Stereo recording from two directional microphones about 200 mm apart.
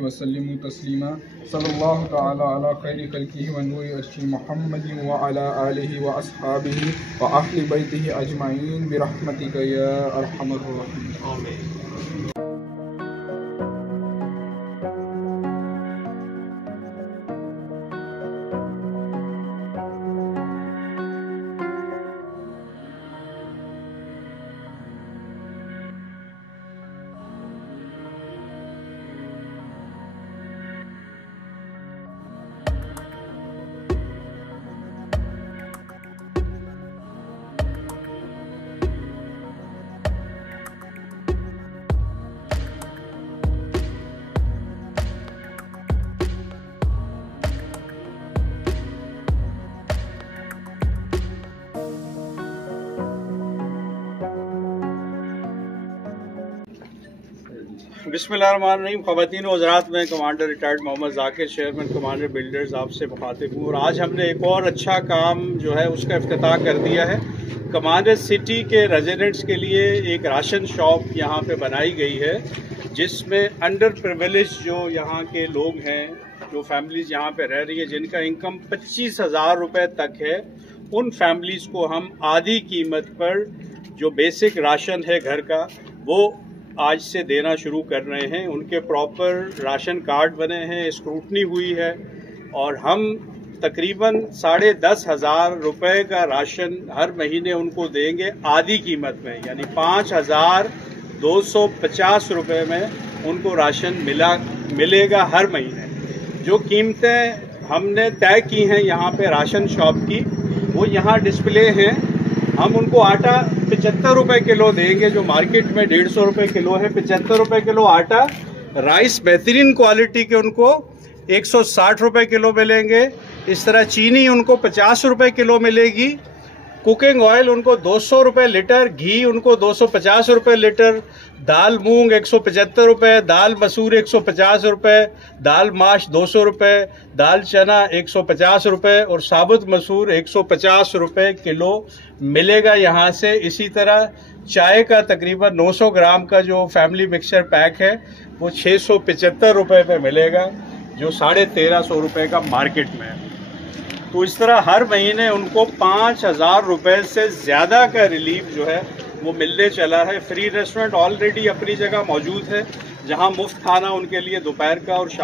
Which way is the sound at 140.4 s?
60° left (ahead or behind).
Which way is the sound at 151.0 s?
20° left (ahead or behind).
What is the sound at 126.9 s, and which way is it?
A man's voice, 45° left (ahead or behind).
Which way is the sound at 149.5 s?
30° left (ahead or behind).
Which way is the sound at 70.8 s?
5° left (ahead or behind).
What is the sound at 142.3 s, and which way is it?
Speech, 45° left (ahead or behind).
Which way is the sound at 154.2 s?
10° left (ahead or behind).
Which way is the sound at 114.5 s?
15° left (ahead or behind).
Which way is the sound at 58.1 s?
Centre (ahead or behind).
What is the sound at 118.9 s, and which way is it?
Speech, 55° left (ahead or behind).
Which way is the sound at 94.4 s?
Centre (ahead or behind).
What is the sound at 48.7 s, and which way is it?
Music, centre (ahead or behind).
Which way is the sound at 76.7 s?
15° left (ahead or behind).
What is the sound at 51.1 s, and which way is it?
Music, centre (ahead or behind).